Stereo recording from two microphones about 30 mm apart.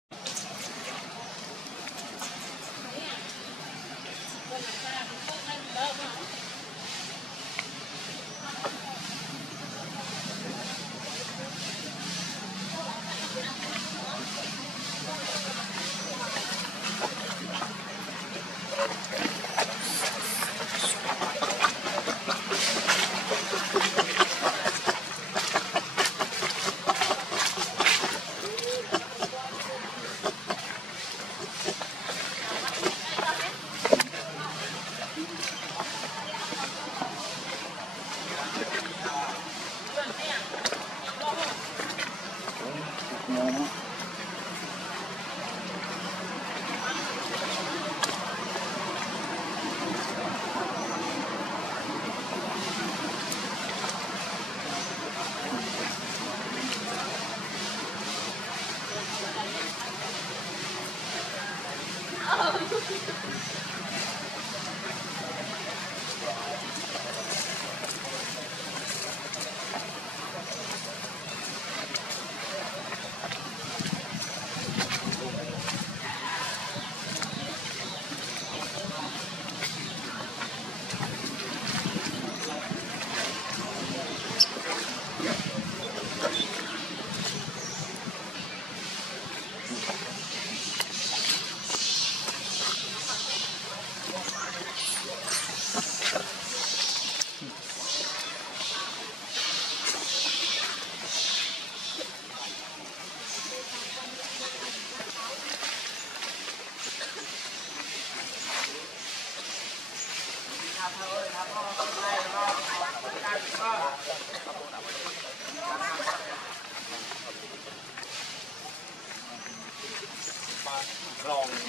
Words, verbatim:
รอง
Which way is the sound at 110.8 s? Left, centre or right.
Centre.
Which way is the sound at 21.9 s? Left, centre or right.
Centre.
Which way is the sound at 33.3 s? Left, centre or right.
Centre.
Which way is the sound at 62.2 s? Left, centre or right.
Centre.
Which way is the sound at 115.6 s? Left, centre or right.
Centre.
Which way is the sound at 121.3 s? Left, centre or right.
Left.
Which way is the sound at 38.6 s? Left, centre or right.
Centre.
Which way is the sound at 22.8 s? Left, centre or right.
Centre.